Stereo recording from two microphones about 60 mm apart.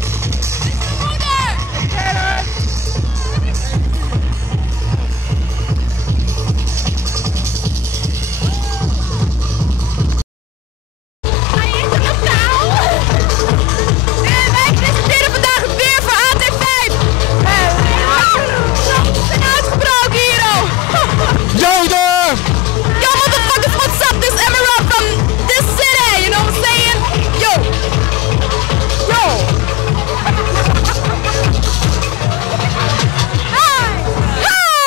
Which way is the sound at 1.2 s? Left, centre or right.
Centre.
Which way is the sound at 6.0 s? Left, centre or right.
Right.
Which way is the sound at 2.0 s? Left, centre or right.
Centre.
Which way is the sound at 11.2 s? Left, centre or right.
Centre.